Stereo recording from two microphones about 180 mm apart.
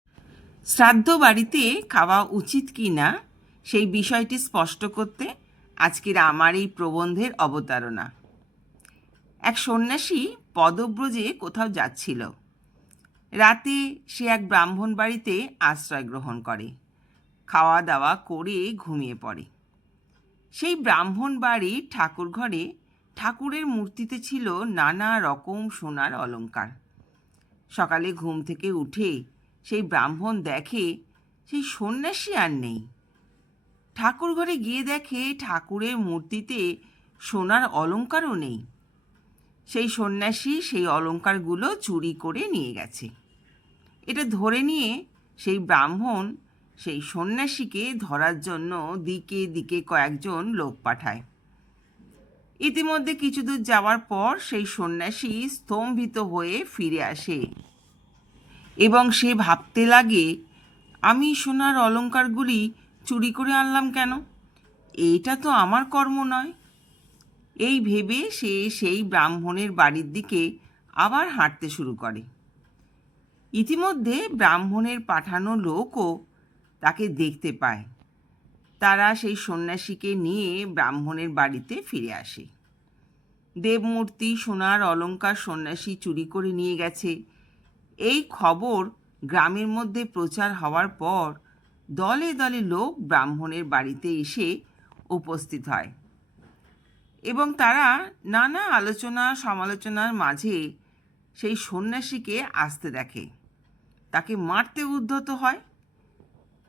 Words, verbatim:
শ্রাদ্ধ বাড়িতে খাওয়া উচিত কি না সেই বিষয়টি স্পষ্ট করতে আজকের আমার এই প্রবন্ধের অবতারণা। এক সন্ন্যাসী পদব্রজে কোথাও যাচ্ছিল। রাতে সে এক ব্রাহ্মণ বাড়িতে আশ্রয় গ্রহণ করে, খাওয়া দাওয়া করে ঘুমিয়ে পড়ে। সেই ব্রাহ্মণ বাড়ির ঠাকুর ঘরে ঠাকুরের মূর্তিতে ছিল নানা রকম সোনার অলংকার। সকালে ঘুম থেকে উঠে সেই ব্রাহ্মণ দেখে সেই সন্ন্যাসী আর নেই। ঠাকুর ঘরে গিয়ে দেখে ঠাকুরের মূর্তিতে সোনার অলংকারও নেই। সেই সন্ন্যাসী সেই অলংকারগুলো চুরি করে নিয়ে গেছে। এটা ধরে নিয়ে সেই ব্রাহ্মণ সেই সন্ন্যাসীকে ধরার জন্য দিকে দিকে কয়েকজন লোক পাঠায়। ইতিমধ্যে কিছু দূর যাওয়ার পর সেই সন্ন্যাসী স্তম্ভিত হয়ে ফিরে আসে এবং সে ভাবতে লাগে, আমি সোনার অলংকারগুলি চুরি করে আনলাম কেন? এইটা তো আমার কর্ম নয়। এই ভেবে সে সেই ব্রাহ্মণের বাড়ির দিকে আবার হাঁটতে শুরু করে। ইতিমধ্যে ব্রাহ্মণের পাঠানো লোকও তাকে দেখতে পায়। তারা সেই সন্ন্যাসীকে নিয়ে ব্রাহ্মণের বাড়িতে ফিরে আসে। দেবমূর্তি সোনার অলংকার সন্ন্যাসী চুরি করে নিয়ে গেছে, এই খবর গ্রামের মধ্যে প্রচার হওয়ার পর দলে দলে লোক ব্রাহ্মণের বাড়িতে এসে উপস্থিত হয় এবং তারা নানা আলোচনা সমালোচনার মাঝে সেই সন্ন্যাসীকে আসতে দেখে। তাকে মারতে উদ্যত হয়।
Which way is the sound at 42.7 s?
Centre (ahead or behind).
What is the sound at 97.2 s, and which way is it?
A woman's voice, 5° left (ahead or behind).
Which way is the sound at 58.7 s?
5° right (ahead or behind).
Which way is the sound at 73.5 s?
Centre (ahead or behind).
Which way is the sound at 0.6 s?
Centre (ahead or behind).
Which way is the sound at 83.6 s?
Centre (ahead or behind).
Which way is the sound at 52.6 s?
Centre (ahead or behind).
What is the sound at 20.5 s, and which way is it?
A woman's voice, centre (ahead or behind).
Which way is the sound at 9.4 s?
Centre (ahead or behind).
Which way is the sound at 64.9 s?
Centre (ahead or behind).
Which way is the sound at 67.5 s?
Centre (ahead or behind).